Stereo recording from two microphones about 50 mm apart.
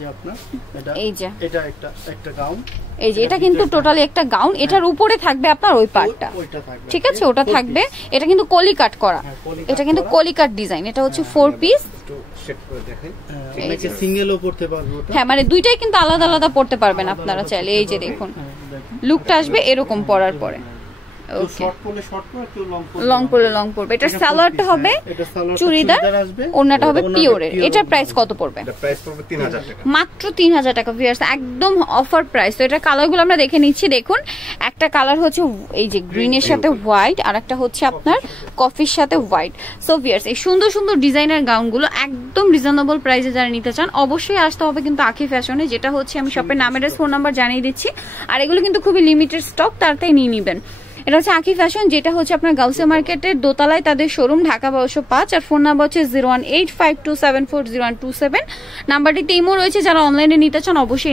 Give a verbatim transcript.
আপনার এটা এই যে এটা একটা একটা গাউন এই যে এটা কিন্তু টোটালি একটা গাউন এটার উপরে থাকবে আপনার ওই পার্টটা ঠিক আছে ওটা থাকবে এটা কিন্তু কলি কাট করা এটা কিন্তু কলি কাট ডিজাইন এটা হচ্ছে ফোর পিস সেট করে দেখেন আপনাকে সিঙ্গেলও পড়তে পারবে ওটা হ্যাঁ মানে দুইটাই কিন্তু আলাদা আলাদা পড়তে পারবেন আপনারা চাইলে এই যে দেখুন লুকটা আসবে এরকম পরার পরে ওকে শর্ট পরলে শর্ট পর একটু লং পরলে লং পরলে লং পরবে এটা সালোয়ারটা হবে চুড়িদার ওন্নাটা হবে পিওরের এটা প্রাইস কত পড়বে এটা প্রাইস পড়বে তিন হাজার টাকা মাত্র তিন হাজার টাকা ভিউয়ার্স একদম অফার প্রাইস তো এটা কালারগুলো আমরা দেখে নিচ্ছি দেখুন একটা কালার হচ্ছে এই যে গ্রিনের সাথে হোয়াইট আর একটা হচ্ছে আপনার কফির সাথে হোয়াইট সো ভিউয়ার্স এই সুন্দর সুন্দর ডিজাইনার গাউনগুলো একদম রিজনেবল প্রাইসে যারা নিতে চান অবশ্যই আসতে হবে কিন্তু আখি ফ্যাশনে যেটা হচ্ছে আমি শপের নাম এড্রেস ফোন নাম্বার জানিয়ে দিচ্ছি আর এগুলো কিন্তু খুবই লিমিটেড স্টক তারটাই নিয়ে নেবেন এটা হচ্ছে আখি ফ্যাশন যেটা হচ্ছে আপনার গাউসিয়া মার্কেটের দোতলায় তাদের শোরুম ঢাকা বারোশো পাঁচ আর ফোন নাম্বার হচ্ছে zero one eight five two seven four zero one two seven নাম্বারটিতে ইমো রয়েছে যারা অনলাইনে নিতে চান অবশ্যই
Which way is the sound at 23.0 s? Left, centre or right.
Left.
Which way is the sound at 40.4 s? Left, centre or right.
Centre.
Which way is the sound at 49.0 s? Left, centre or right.
Left.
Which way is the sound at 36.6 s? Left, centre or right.
Centre.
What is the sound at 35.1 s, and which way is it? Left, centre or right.
Speech, left.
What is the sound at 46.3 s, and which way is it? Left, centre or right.
A woman's voice, left.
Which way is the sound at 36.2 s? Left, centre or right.
Left.